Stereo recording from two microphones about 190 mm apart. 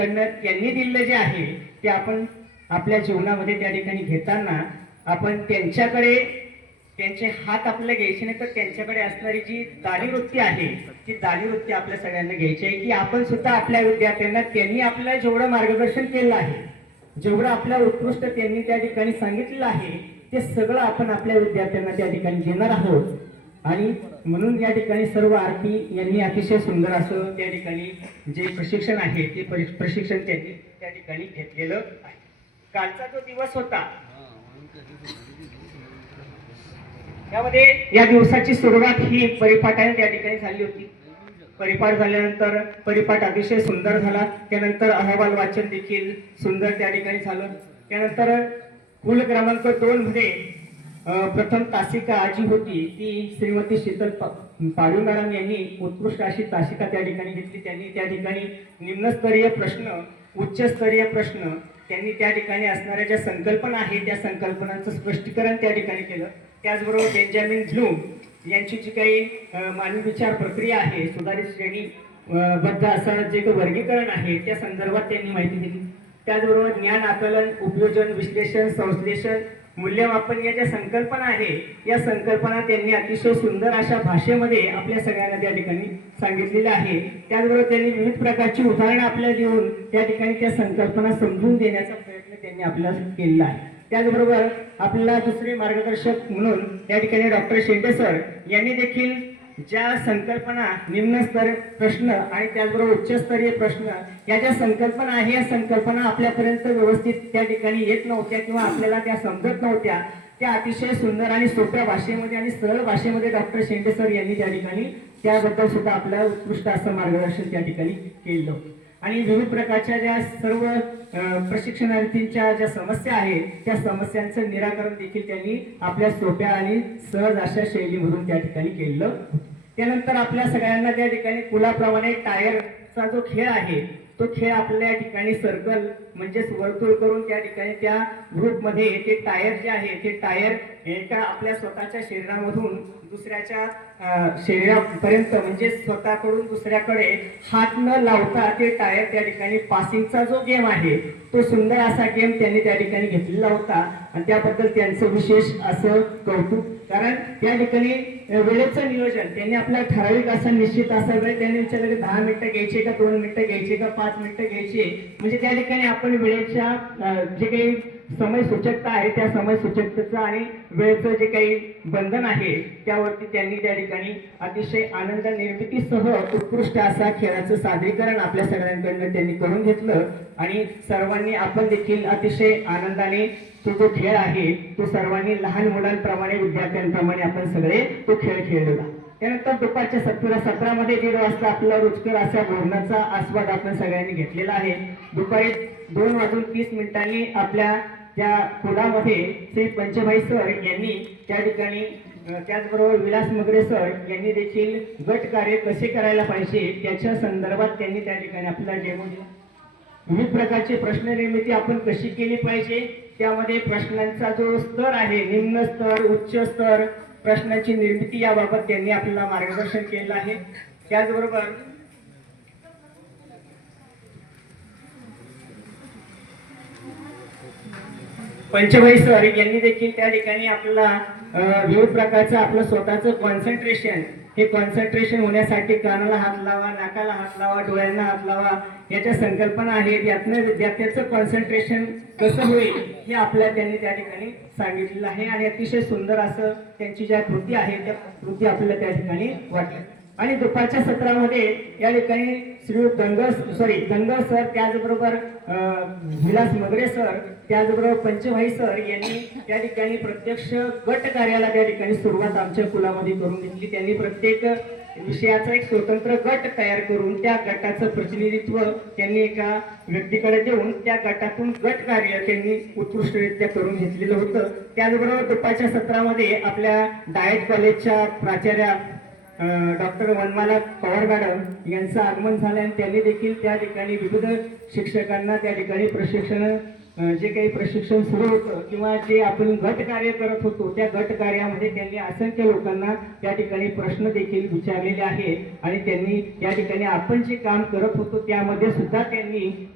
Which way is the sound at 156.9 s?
55° right (ahead or behind).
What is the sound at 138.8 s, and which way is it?
Speech, 70° right (ahead or behind).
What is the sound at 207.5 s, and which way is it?
A man's voice, 50° right (ahead or behind).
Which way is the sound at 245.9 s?
45° right (ahead or behind).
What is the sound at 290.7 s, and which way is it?
Speech, 45° right (ahead or behind).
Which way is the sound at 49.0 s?
60° right (ahead or behind).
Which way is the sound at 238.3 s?
65° right (ahead or behind).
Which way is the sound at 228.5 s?
75° right (ahead or behind).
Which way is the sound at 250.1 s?
55° right (ahead or behind).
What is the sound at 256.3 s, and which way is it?
A woman's voice, 55° right (ahead or behind).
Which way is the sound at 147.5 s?
55° right (ahead or behind).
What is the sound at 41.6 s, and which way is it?
A man's voice, 55° right (ahead or behind).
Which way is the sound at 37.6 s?
60° right (ahead or behind).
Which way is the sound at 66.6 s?
40° right (ahead or behind).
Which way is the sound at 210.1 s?
50° right (ahead or behind).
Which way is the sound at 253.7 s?
55° right (ahead or behind).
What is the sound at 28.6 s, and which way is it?
A man's voice, 70° right (ahead or behind).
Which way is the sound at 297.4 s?
40° right (ahead or behind).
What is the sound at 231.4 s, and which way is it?
A man's voice, 70° right (ahead or behind).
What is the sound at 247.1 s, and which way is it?
Speech, 55° right (ahead or behind).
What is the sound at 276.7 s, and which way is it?
Speech, 65° right (ahead or behind).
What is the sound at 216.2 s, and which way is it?
Speech, 75° right (ahead or behind).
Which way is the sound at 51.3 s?
60° right (ahead or behind).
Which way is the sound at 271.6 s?
65° right (ahead or behind).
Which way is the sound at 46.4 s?
60° right (ahead or behind).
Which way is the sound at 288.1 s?
45° right (ahead or behind).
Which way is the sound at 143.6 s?
50° right (ahead or behind).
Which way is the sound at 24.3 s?
60° right (ahead or behind).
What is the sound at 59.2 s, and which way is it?
Speech, 60° right (ahead or behind).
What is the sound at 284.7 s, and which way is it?
Speech, 50° right (ahead or behind).